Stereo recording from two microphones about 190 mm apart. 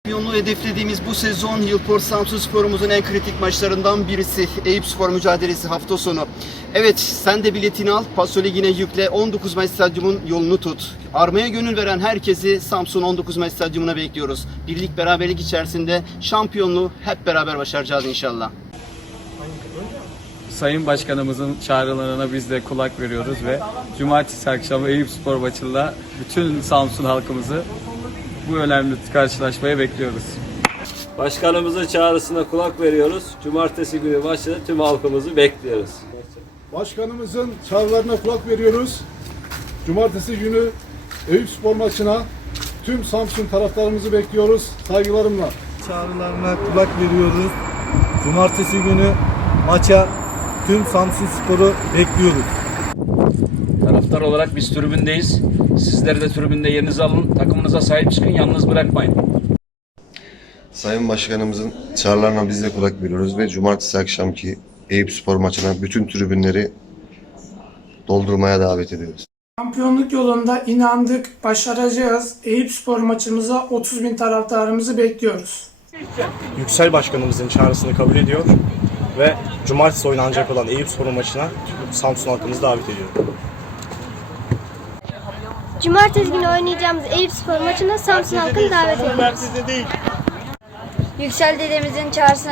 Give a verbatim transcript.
Şampiyonluğu hedeflediğimiz bu sezon Yılport Samsunspor'umuzun en kritik maçlarından birisi Eyüpspor mücadelesi hafta sonu. Evet, sen de biletini al, Paso Ligi'ne yükle, on dokuz Mayıs Stadyumu'nun yolunu tut. Armaya gönül veren herkesi Samsun on dokuz Mayıs Stadyumu'na bekliyoruz. Birlik beraberlik içerisinde şampiyonluğu hep beraber başaracağız inşallah. Sayın Başkanımızın çağrılarına biz de kulak veriyoruz ve cumartesi akşamı Eyüpspor maçında bütün Samsun halkımızı bu önemli karşılaşmaya bekliyoruz. Başkanımızın çağrısına kulak veriyoruz. Cumartesi günü maçta tüm halkımızı bekliyoruz. Başkanımızın çağrılarına kulak veriyoruz. Cumartesi günü Eyüpspor maçına tüm Samsun taraftarımızı bekliyoruz. Saygılarımla. Çağrılarına kulak veriyoruz. Cumartesi günü maça tüm Samsunspor'u bekliyoruz. Taraftar olarak biz tribündeyiz. Sizler de tribünde yerinizi alın. Takımınıza sahip çıkın. Yalnız bırakmayın. Sayın Başkanımızın çağrılarına biz de kulak veriyoruz ve cumartesi akşamki Eyüpspor maçına bütün tribünleri doldurmaya davet ediyoruz. Şampiyonluk yolunda inandık, başaracağız. Eyüpspor maçımıza otuz bin taraftarımızı bekliyoruz. Yüksel Başkanımızın çağrısını kabul ediyor ve cumartesi oynanacak olan Eyüpspor maçına Samsun halkımızı davet ediyor. Cumartesi günü oynayacağımız Eyüpspor maçına Samsun halkını davet ediyoruz. Yüksel dedemizin çağrısına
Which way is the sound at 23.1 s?
Centre (ahead or behind).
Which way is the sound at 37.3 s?
10° left (ahead or behind).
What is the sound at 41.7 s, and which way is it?
Speech, 10° left (ahead or behind).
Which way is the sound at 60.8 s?
5° right (ahead or behind).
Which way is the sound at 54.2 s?
5° left (ahead or behind).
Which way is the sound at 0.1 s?
Centre (ahead or behind).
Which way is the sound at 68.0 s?
5° right (ahead or behind).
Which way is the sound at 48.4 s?
15° left (ahead or behind).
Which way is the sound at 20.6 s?
Centre (ahead or behind).